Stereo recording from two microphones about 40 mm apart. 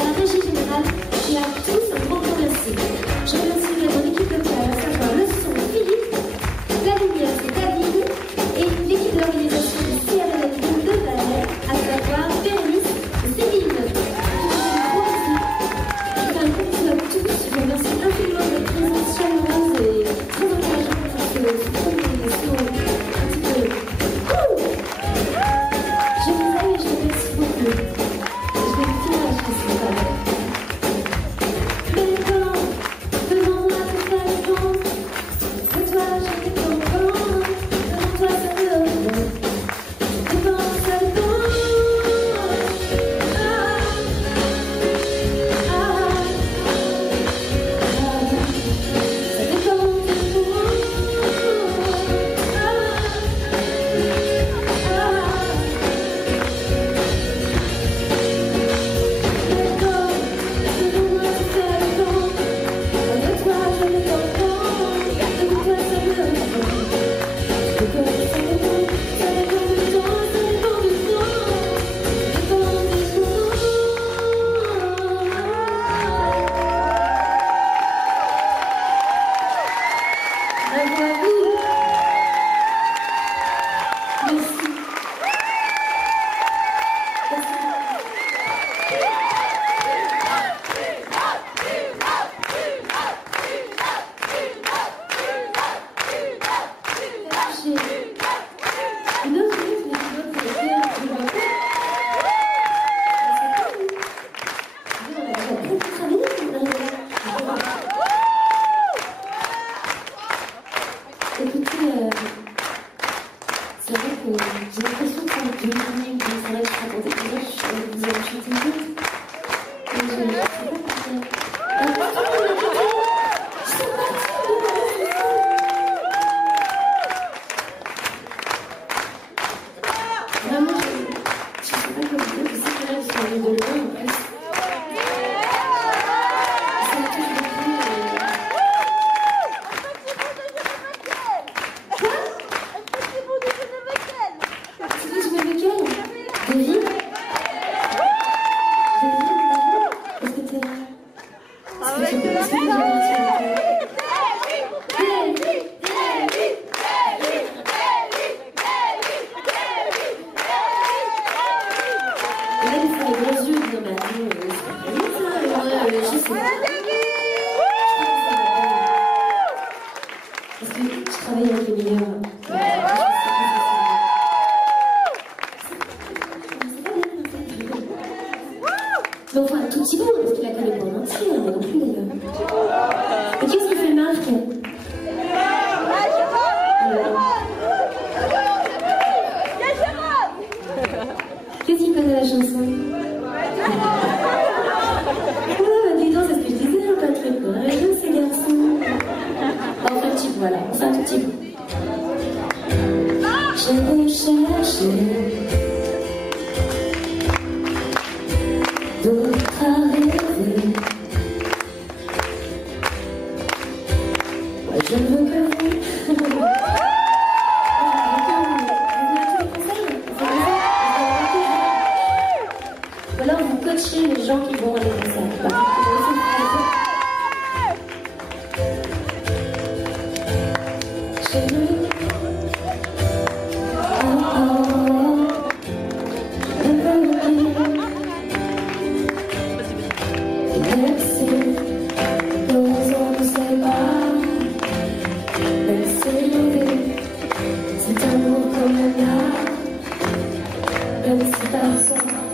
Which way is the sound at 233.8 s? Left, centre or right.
Centre.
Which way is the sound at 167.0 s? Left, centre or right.
Centre.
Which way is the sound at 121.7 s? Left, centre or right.
Centre.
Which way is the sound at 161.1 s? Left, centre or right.
Centre.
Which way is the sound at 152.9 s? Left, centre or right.
Centre.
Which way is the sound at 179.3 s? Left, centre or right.
Centre.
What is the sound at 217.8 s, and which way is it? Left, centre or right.
Music, centre.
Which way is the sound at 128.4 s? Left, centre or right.
Centre.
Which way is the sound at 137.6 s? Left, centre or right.
Centre.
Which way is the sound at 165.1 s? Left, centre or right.
Centre.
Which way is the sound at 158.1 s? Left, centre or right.
Centre.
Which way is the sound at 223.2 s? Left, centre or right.
Centre.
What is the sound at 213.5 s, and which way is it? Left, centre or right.
Music, centre.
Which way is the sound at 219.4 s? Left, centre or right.
Centre.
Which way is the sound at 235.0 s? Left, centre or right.
Centre.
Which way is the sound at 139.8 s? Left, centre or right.
Centre.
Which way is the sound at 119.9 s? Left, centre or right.
Centre.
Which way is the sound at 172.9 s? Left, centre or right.
Centre.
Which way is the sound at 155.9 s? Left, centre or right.
Centre.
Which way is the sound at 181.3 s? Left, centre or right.
Centre.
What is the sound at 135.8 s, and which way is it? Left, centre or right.
Crowd, centre.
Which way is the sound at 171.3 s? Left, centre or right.
Centre.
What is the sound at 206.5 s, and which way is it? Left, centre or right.
Music, centre.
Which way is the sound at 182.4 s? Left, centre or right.
Centre.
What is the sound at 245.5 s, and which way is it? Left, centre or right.
Music, centre.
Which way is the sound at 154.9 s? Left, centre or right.
Centre.